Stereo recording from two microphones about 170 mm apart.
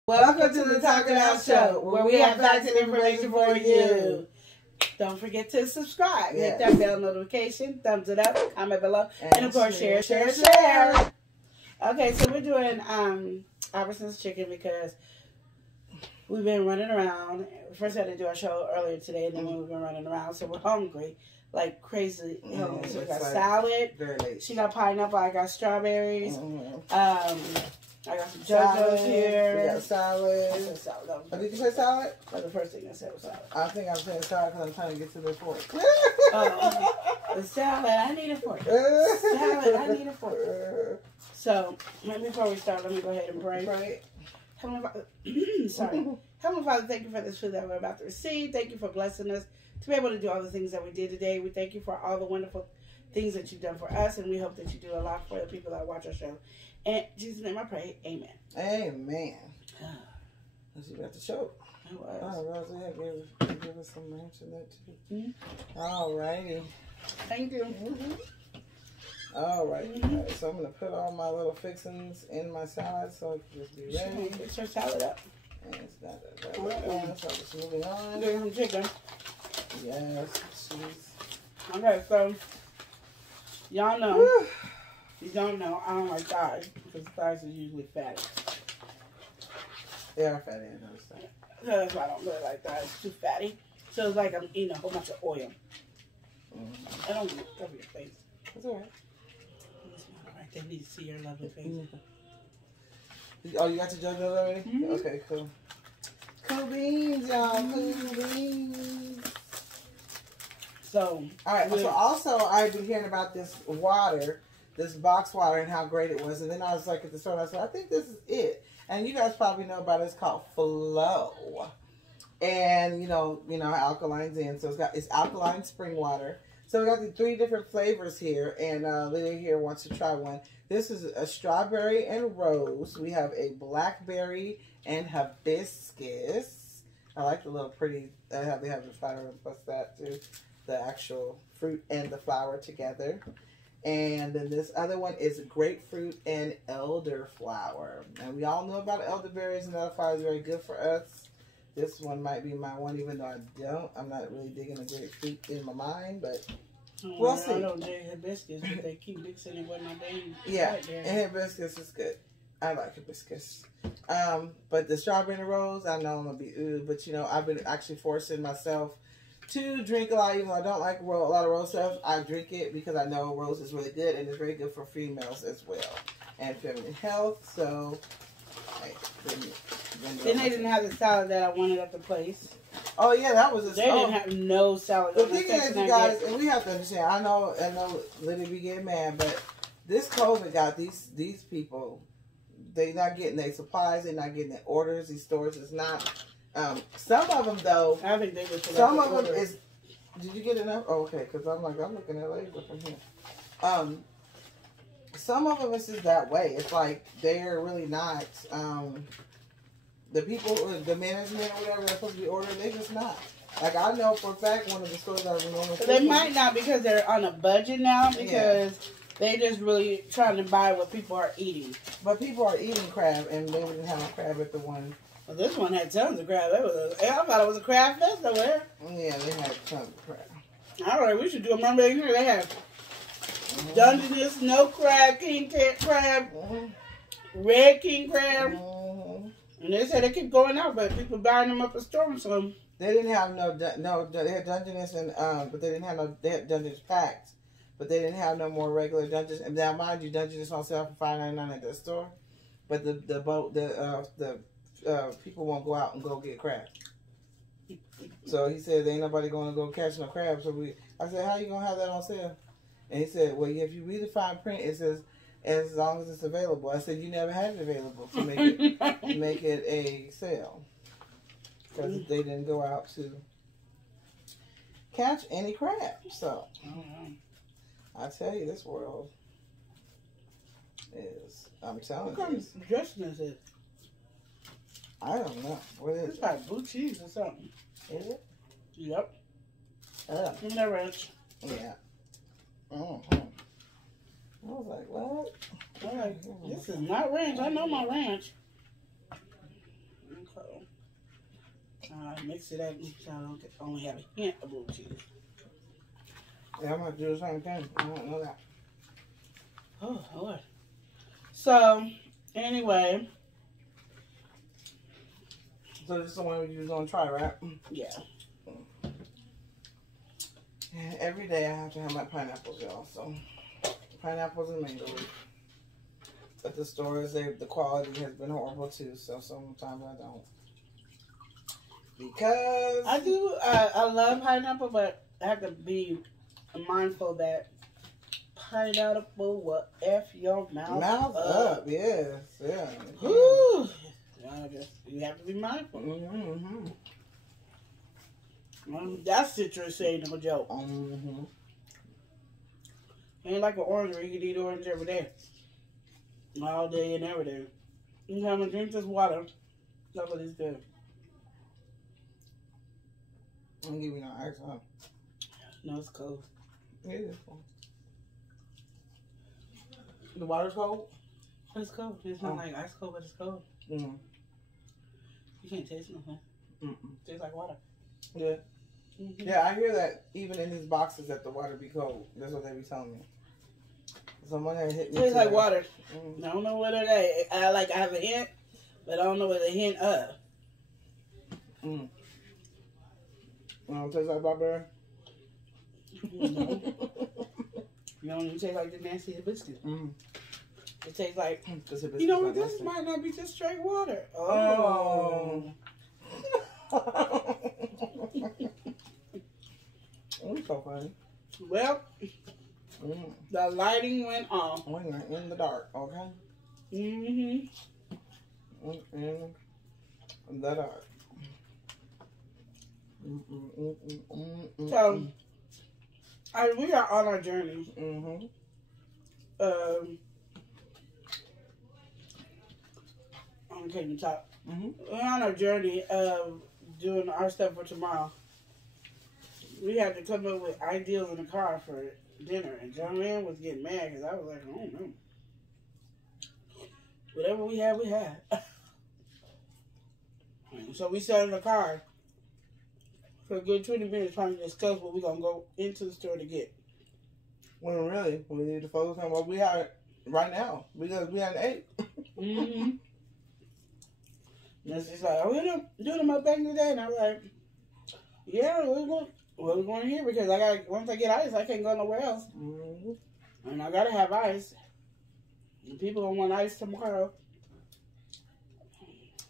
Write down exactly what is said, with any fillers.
Welcome to the Talk It Out Show, where we have facts and information for you. Don't forget to subscribe. Yes. Hit that bell notification, thumbs it up, comment below, and, and of course share, share, share, share. Okay, so we're doing um, Albertsons chicken because we've been running around. First, we had to do our show earlier today, and then mm-hmm. we've been running around, so we're hungry. Like crazy. Mm-hmm. So we got like salad. Very late. She got pineapple. I got strawberries. Mm-hmm. Um, I got some JoJo's here. We got salad. I said salad. Oh, did you say salad? That's the first thing I said was salad. I think I was saying salad because I'm trying to get to the fork. Oh, the salad. I need a fork. Salad. I need a fork. So, before we start, let me go ahead and pray. Pray. Heavenly Father, sorry. Heavenly Father, thank you for this food that we're about to receive. Thank you for blessing us to be able to do all the things that we did today. We thank you for all the wonderful things that you've done for us, and we hope that you do a lot for the people that watch our show. In Jesus' name I pray, amen. Amen. Let's see about the show. It was. Oh, Rosa had give, give us some mention that too. Mm-hmm. All righty. Thank you. Mm-hmm. All right. Mm-hmm. All right. So I'm going to put all my little fixings in my salad so it can just be ready. Fix your salad up. And it's not that right. Right. Right. So I'm just moving on. Doing some chicken. Yes. Cheese. Okay, so y'all know. Whew. You don't know, I don't like thighs because thighs are usually fatty. They are fatty, I noticed that. So that's why I don't really like thighs. It's too fatty. So it's like I'm eating a whole bunch of oil. Mm-hmm. I don't want to cover your face. That's all right. It's not all right. They need to see your lovely face. Mm-hmm. Oh, you got your JoJo already? Mm-hmm. Okay, cool. Cool beans, y'all. Mm-hmm. Cool beans. So, all right. So also, I've been hearing about this water. This box water and how great it was. And then I was like at the store, I was like, I think this is it. And you guys probably know about it. It's called Flow. And, you know, you know, alkaline's in. So it's got, it's alkaline spring water. So we got the three different flavors here. And uh, Lydia here wants to try one. This is a strawberry and rose. We have a blackberry and hibiscus. I like the little pretty, uh, how they have the flower and plus that too. The actual fruit and the flower together. And then this other one is grapefruit and elderflower. And we all know about elderberries and elderflower is very good for us. This one might be my one, even though I don't. I'm not really digging the grapefruit in my mind, but oh, we'll see. I don't know hibiscus, but they keep mixing it with my baby. Yeah, right there. And hibiscus is good. I like hibiscus. Um, but the strawberry and rose, I know I'm going to be ooh, but you know, I've been actually forcing myself to drink a lot, even though I don't like ro a lot of rose stuff. I drink it because I know rose is really good and it's very good for females as well and feminine health. So, right, then, then, then they didn't have the salad that I wanted at the place. Oh yeah, that was a. They oh, didn't have no salad. The thing is, you guys, and we have to understand. I know, I know, Lydia be getting mad, but this COVID got these these people. They not getting their supplies. They're not getting their orders. These stores is not. Um, some of them though, I think they just some of them is, did you get enough? Oh, okay, because I'm like, I'm looking at labor from here. Um, some of them is just that way. It's like, they're really not, um, the people, the management or whatever, they're supposed to be ordering, they just not. Like, I know for a fact one of the stores I was going to. They might not because they're on a budget now because yeah. They just really trying to buy what people are eating. But people are eating crab and they didn't have a crab at the one. Well, this one had tons of crab. That was a, I thought it was a crab fest over there. Yeah, they had tons of crab. All right, we should do a mermaid here. They have mm-hmm. Dungeness, snow crab, king crab, mm-hmm. red king crab. Mm-hmm. And they said they keep going out, but people buying them up at stores. So they didn't have no, no. They had Dungeness and um, but they didn't have no. They had Dungeness packed, but they didn't have no more regular Dungeness. And now, mind you, Dungeness on sale for five ninety-nine at the store, but the the boat the uh, the Uh, people won't go out and go get crab. So he said, ain't nobody going to go catch no crabs. So we, I said, how you going to have that on sale? And he said, well, if you read the fine print, it says, as long as it's available. I said, you never had it available to make it, make it a sale. Because they didn't go out to catch any crab. So, I tell you, this world is, I'm telling you. What kind of dressing is it? I don't know. What is it? It's like blue cheese or something. Is it? Yep. Oh. In the ranch. Yeah. Mm-hmm. I was like, what? I'm like, this is not ranch. I know my ranch. Okay. Uh, mix it up so I don't get, only have a hint of blue cheese. Yeah, I'm going to do the same thing. I don't know that. Oh, Lord. So, anyway. So, this is the one you was going to try, right? Yeah. And every day I have to have my pineapples, y'all. So, pineapples and mango leaf. At the stores, they, the quality has been horrible, too. So, sometimes I don't. Because I do, uh, I love pineapple, but I have to be mindful that pineapple will F your mouth, mouth up. up. Yes, yeah. Whew. You have to be mindful. Mm-hmm. Um, that citrus ain't no joke. Mm-hmm. Ain't like an orange where you can eat orange every day, all day and every day. You have to drink this water. That's what it's good. I'm gonna give you no ice, huh? No, it's cold. It is cold. The water's cold? It's cold. It's not oh. like ice cold, but it's cold. Mm. You can't taste nothing. Mm-mm. It tastes like water. Yeah. Mm-hmm. Yeah, I hear that even in these boxes that the water be cold. That's what they be telling me. Someone had hit me. It tastes like water. Mm. I don't know what it is. I like I have a hint, but I don't know what the hint of. Mm. You don't taste like blackberry? No. You don't even taste like the nasty hibiscus. Mm. It tastes like, mm, you know what, this nasty. Might not be just straight water. Oh. Oh. That's so funny. Well, mm. the lighting went off. When you're in the dark, okay? Mm-hmm. In the dark. Mm -mm, mm -mm, mm -mm, so, I, we are on our journey. Mm-hmm. Um, I can't even talk. Mm-hmm. We're on our journey of doing our stuff for tomorrow. We had to come up with ideas in the car for dinner, and Joanne was getting mad because I was like, I don't know. Whatever we had, we had. So we sat in the car for a good twenty minutes trying to discuss what we're going to go into the store to get. Well, really, we need to focus on what we have right now because we haven't ate. Mm-hmm. And she's like, are we doing them up back today? And I'm like, yeah, we're going, well, we're going here because I got once I get ice, I can't go nowhere else. Mm-hmm. And I got to have ice. And people don't want ice tomorrow.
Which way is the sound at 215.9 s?
10° right (ahead or behind).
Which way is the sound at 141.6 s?
15° left (ahead or behind).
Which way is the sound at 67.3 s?
15° right (ahead or behind).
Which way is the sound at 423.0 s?
10° right (ahead or behind).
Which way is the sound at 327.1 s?
20° left (ahead or behind).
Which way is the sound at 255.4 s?
20° left (ahead or behind).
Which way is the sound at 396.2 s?
15° left (ahead or behind).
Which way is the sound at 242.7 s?
20° left (ahead or behind).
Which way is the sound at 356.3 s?
10° right (ahead or behind).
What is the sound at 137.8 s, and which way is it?
Speech, 15° left (ahead or behind).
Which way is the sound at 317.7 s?
10° right (ahead or behind).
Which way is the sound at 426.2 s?
10° right (ahead or behind).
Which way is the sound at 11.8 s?
10° right (ahead or behind).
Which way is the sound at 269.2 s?
15° left (ahead or behind).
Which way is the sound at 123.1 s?
15° left (ahead or behind).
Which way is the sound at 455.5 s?
15° right (ahead or behind).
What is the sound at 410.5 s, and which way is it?
Speech, 20° left (ahead or behind).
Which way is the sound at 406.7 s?
15° left (ahead or behind).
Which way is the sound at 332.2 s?
20° left (ahead or behind).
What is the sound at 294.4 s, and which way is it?
Speech, 15° left (ahead or behind).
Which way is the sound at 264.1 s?
15° left (ahead or behind).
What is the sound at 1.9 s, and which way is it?
Speech, 10° right (ahead or behind).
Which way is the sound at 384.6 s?
10° right (ahead or behind).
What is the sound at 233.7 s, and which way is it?
Speech, 15° right (ahead or behind).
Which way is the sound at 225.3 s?
10° right (ahead or behind).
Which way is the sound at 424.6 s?
15° right (ahead or behind).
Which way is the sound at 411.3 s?
15° right (ahead or behind).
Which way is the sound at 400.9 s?
15° right (ahead or behind).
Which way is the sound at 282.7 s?
15° right (ahead or behind).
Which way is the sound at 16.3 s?
10° right (ahead or behind).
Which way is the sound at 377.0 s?
10° right (ahead or behind).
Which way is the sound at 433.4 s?
10° right (ahead or behind).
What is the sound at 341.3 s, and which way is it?
Speech, 20° left (ahead or behind).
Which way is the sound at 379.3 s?
20° left (ahead or behind).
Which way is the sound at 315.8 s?
20° left (ahead or behind).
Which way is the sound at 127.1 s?
20° left (ahead or behind).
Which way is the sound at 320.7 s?
20° left (ahead or behind).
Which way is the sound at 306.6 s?
20° left (ahead or behind).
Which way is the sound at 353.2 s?
10° right (ahead or behind).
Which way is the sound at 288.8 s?
10° right (ahead or behind).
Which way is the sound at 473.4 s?
15° right (ahead or behind).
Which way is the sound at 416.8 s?
10° right (ahead or behind).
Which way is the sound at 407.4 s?
20° left (ahead or behind).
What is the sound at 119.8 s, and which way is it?
Speech, 15° left (ahead or behind).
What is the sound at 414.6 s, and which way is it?
Speech, 15° left (ahead or behind).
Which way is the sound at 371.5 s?
10° right (ahead or behind).